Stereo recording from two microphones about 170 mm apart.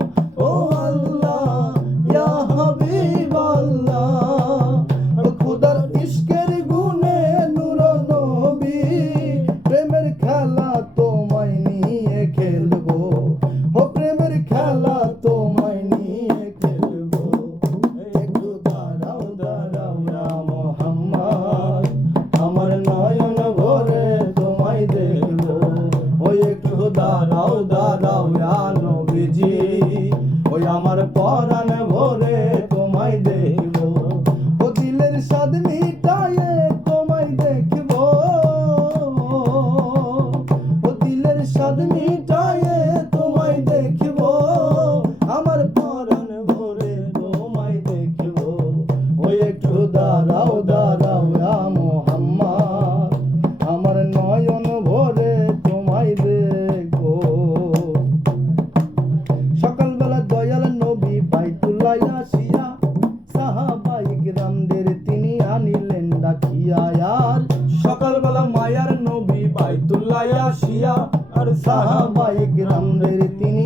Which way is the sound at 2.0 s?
15° right (ahead or behind).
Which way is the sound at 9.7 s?
20° right (ahead or behind).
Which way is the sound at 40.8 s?
20° right (ahead or behind).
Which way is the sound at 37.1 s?
25° right (ahead or behind).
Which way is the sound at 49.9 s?
25° right (ahead or behind).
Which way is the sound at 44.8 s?
20° right (ahead or behind).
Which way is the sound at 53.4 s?
25° right (ahead or behind).